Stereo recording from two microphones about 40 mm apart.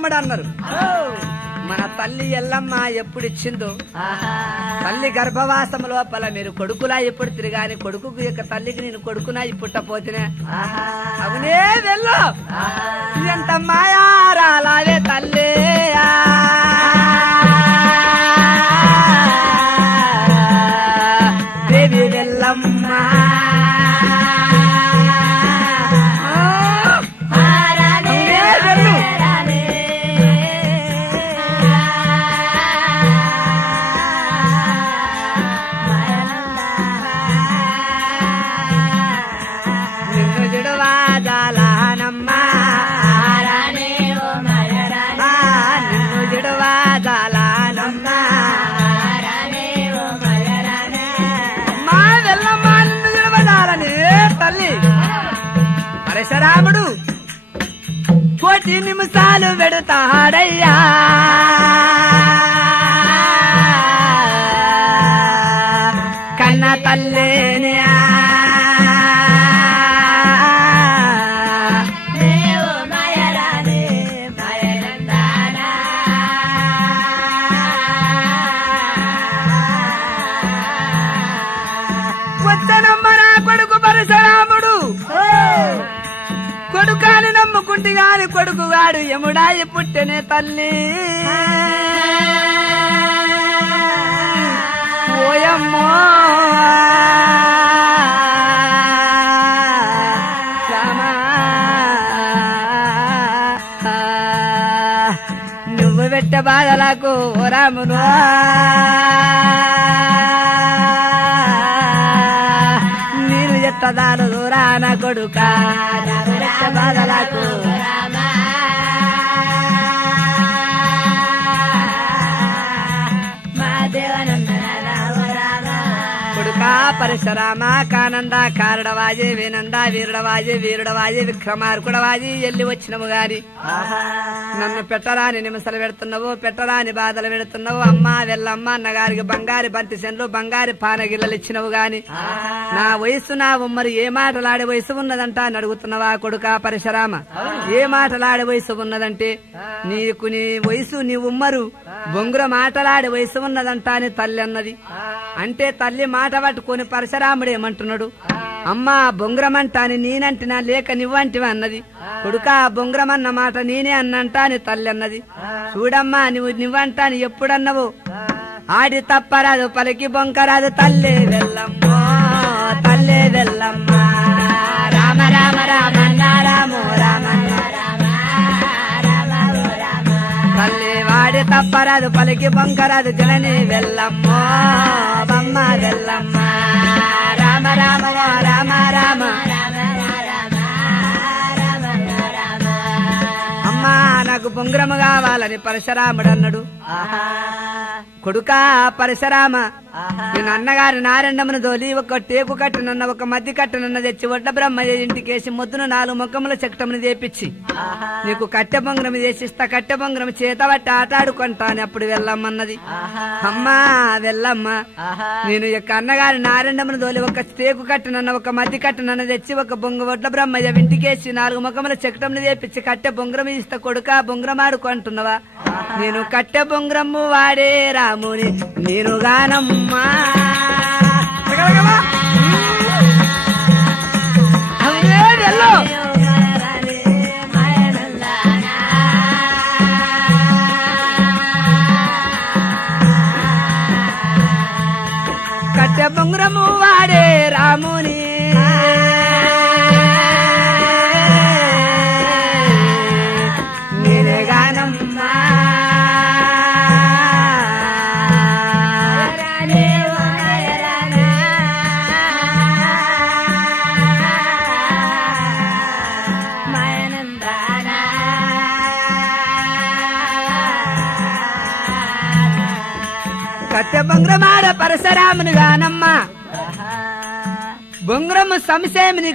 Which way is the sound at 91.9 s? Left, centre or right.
Right.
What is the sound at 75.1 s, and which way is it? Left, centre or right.
Music, right.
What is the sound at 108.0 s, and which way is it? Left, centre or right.
Music, right.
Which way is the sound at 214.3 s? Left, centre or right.
Right.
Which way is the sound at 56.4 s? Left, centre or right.
Right.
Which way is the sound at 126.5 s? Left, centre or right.
Right.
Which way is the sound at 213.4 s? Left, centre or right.
Right.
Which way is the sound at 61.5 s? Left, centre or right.
Right.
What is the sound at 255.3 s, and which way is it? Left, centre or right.
Music, right.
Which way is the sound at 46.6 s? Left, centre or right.
Right.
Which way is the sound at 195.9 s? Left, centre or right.
Right.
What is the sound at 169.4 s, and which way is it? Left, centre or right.
A man's voice, right.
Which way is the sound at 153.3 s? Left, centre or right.
Right.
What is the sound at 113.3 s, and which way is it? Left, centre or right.
Music, right.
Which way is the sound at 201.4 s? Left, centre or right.
Right.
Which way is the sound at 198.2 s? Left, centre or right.
Right.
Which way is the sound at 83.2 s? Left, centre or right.
Right.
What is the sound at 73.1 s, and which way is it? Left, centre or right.
Music, right.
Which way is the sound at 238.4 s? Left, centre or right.
Right.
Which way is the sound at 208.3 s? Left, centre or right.
Right.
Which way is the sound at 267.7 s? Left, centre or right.
Right.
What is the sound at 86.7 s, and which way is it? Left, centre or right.
Music, right.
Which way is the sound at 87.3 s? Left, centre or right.
Right.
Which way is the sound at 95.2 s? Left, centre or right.
Right.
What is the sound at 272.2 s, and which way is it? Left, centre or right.
Music, right.